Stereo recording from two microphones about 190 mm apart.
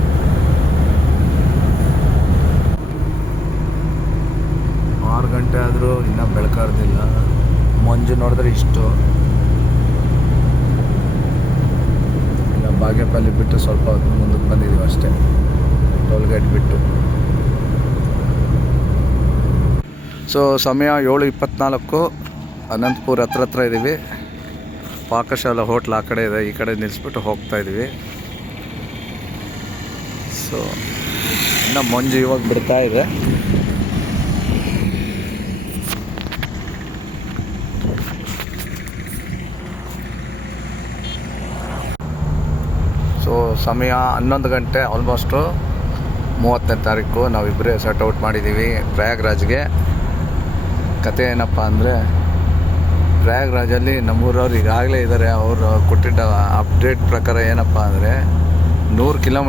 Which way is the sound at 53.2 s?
15° left (ahead or behind).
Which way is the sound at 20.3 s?
5° left (ahead or behind).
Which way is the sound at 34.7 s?
65° right (ahead or behind).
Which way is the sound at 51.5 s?
20° left (ahead or behind).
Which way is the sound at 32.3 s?
35° left (ahead or behind).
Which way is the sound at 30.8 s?
75° left (ahead or behind).